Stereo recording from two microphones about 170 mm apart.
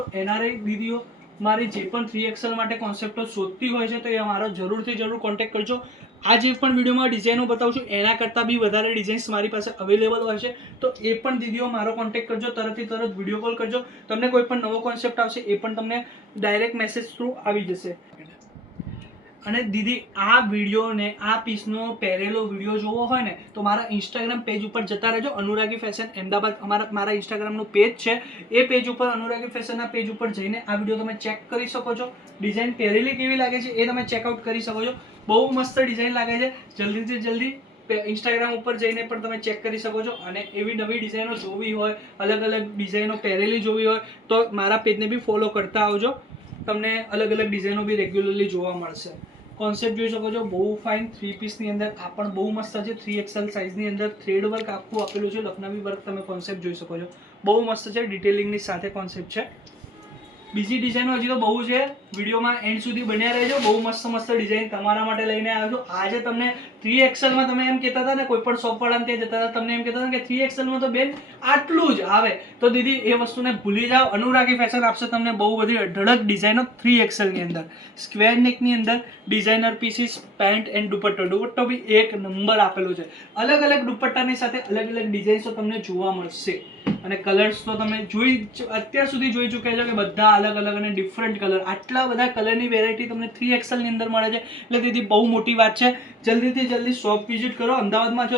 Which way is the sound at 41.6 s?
20° right (ahead or behind).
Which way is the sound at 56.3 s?
20° right (ahead or behind).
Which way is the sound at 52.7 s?
15° right (ahead or behind).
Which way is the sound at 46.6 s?
10° right (ahead or behind).